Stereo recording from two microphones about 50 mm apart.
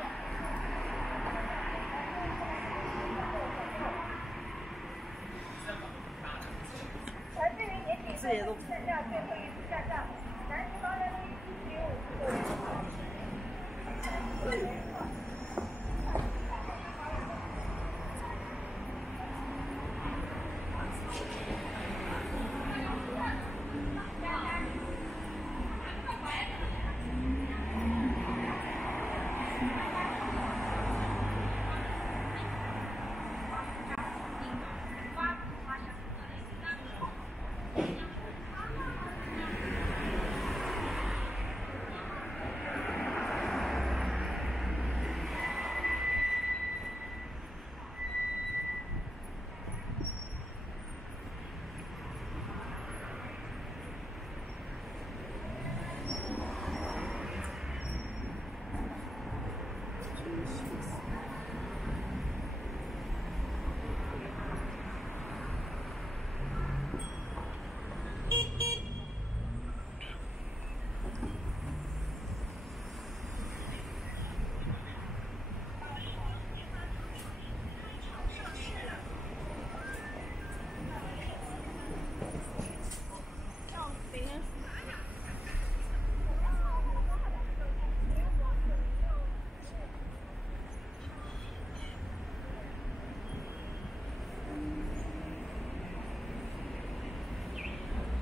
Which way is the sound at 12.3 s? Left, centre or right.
Centre.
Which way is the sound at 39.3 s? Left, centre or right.
Centre.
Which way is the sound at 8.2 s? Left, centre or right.
Centre.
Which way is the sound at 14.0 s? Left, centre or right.
Centre.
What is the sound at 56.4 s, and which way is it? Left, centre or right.
Train, centre.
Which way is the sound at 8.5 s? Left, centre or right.
Centre.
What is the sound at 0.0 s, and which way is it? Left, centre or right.
Vehicle, centre.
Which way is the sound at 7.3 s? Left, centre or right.
Centre.